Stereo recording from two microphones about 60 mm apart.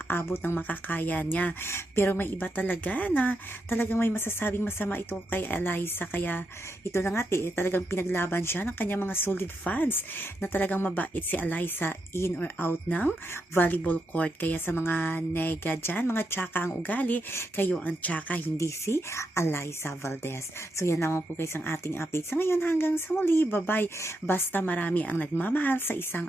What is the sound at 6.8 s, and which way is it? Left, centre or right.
A woman's voice, left.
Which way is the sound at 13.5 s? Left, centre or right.
Left.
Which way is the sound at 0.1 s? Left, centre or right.
Left.